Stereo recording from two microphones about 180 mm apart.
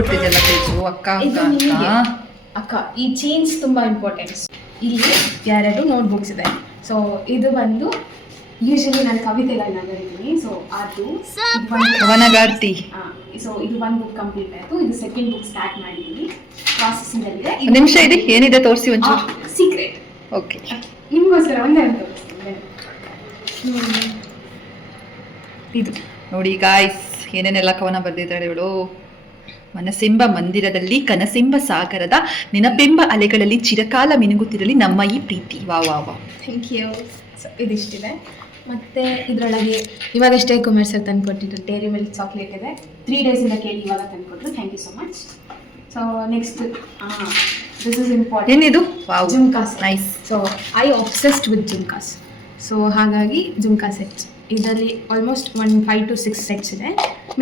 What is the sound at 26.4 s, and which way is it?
A woman's voice, 5° right (ahead or behind).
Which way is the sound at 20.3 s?
Centre (ahead or behind).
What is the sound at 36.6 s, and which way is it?
A woman's voice, 90° left.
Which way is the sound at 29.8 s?
5° right (ahead or behind).